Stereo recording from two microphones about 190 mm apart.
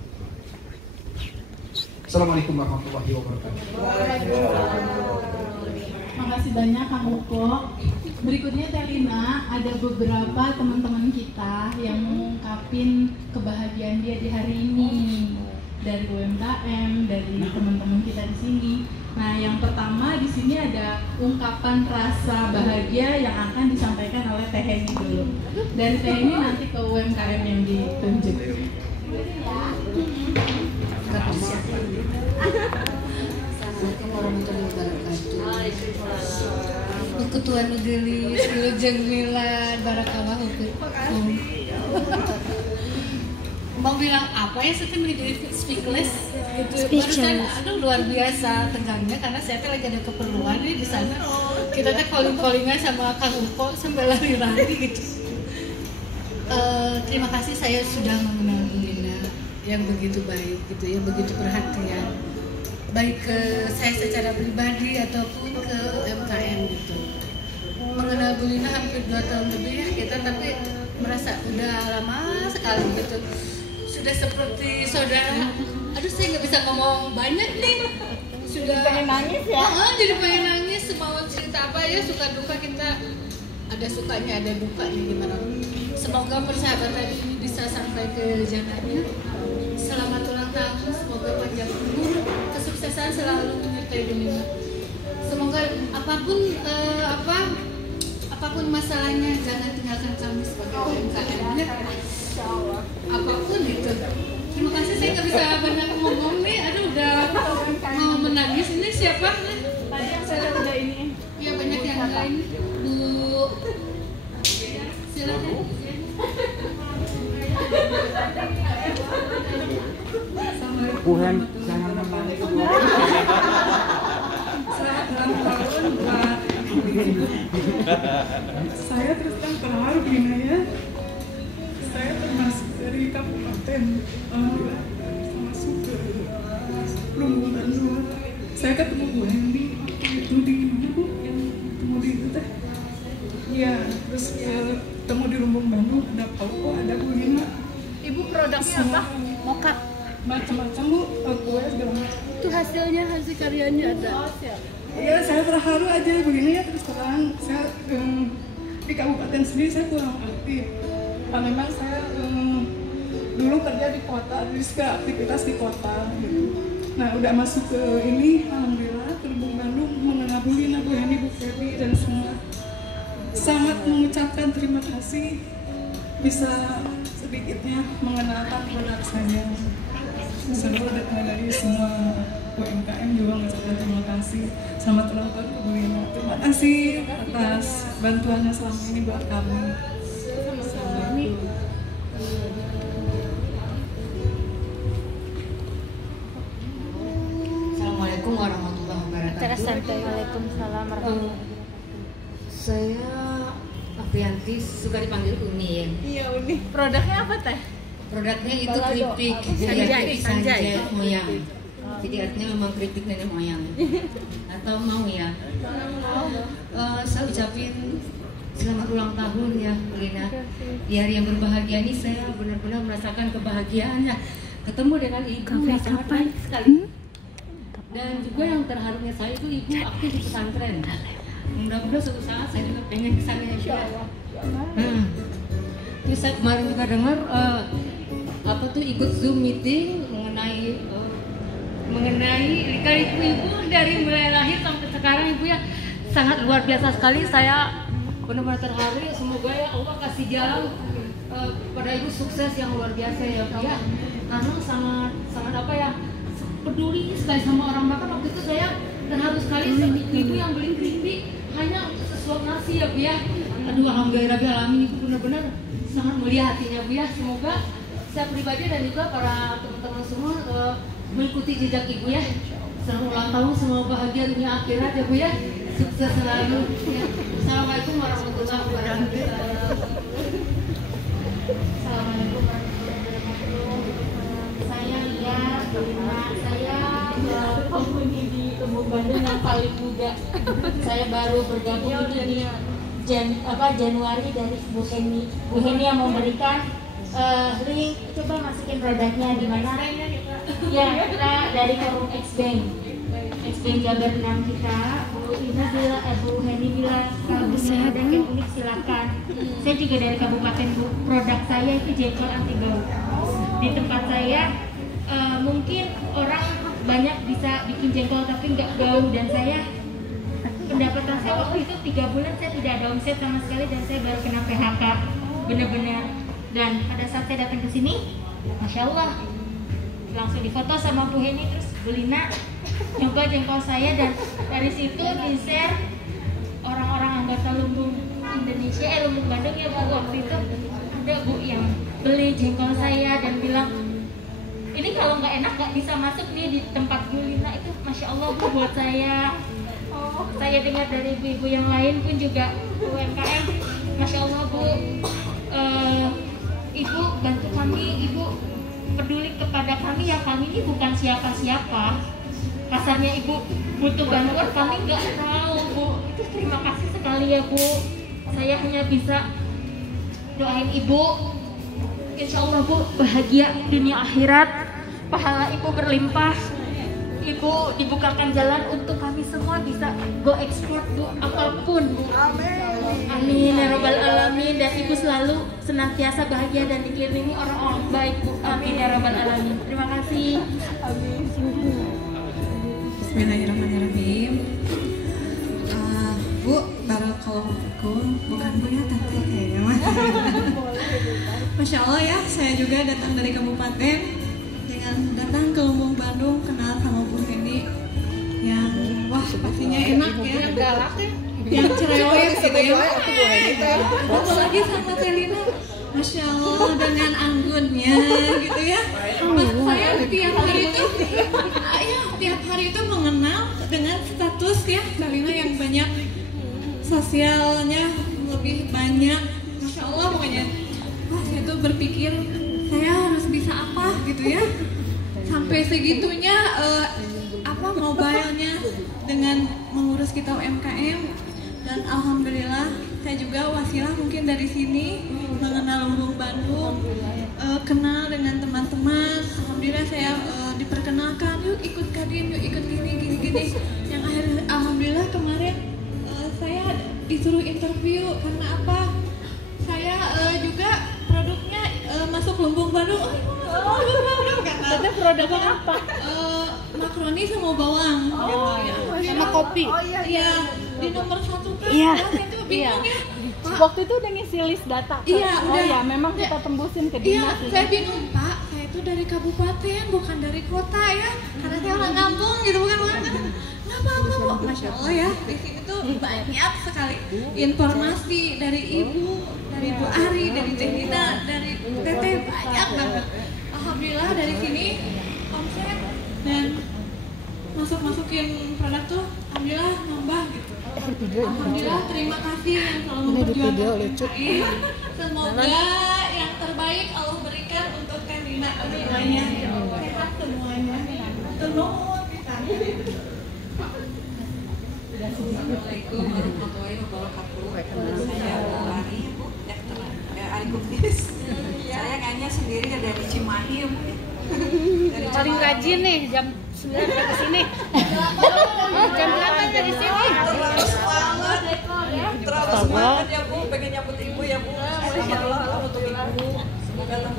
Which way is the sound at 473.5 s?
25° left (ahead or behind).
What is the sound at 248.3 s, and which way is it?
Speech, 30° right (ahead or behind).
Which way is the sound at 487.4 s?
60° left (ahead or behind).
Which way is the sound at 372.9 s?
50° right (ahead or behind).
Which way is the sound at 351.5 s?
55° right (ahead or behind).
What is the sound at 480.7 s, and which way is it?
A woman's voice, 55° left (ahead or behind).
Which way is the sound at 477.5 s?
55° left (ahead or behind).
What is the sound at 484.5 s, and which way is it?
A woman's voice, 55° left (ahead or behind).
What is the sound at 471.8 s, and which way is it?
Speech, centre (ahead or behind).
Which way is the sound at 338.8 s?
60° right (ahead or behind).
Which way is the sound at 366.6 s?
55° right (ahead or behind).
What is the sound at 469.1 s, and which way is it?
A woman's voice, 40° right (ahead or behind).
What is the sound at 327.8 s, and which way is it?
A woman's voice, 40° right (ahead or behind).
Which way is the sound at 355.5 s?
50° right (ahead or behind).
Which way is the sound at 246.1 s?
40° left (ahead or behind).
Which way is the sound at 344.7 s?
55° right (ahead or behind).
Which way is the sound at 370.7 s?
45° right (ahead or behind).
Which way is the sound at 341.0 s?
55° right (ahead or behind).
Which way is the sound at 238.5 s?
55° right (ahead or behind).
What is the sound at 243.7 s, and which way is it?
A woman's voice, 55° left (ahead or behind).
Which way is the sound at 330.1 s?
50° right (ahead or behind).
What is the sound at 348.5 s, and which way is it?
A woman's voice, 55° right (ahead or behind).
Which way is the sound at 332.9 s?
50° right (ahead or behind).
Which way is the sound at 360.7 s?
45° right (ahead or behind).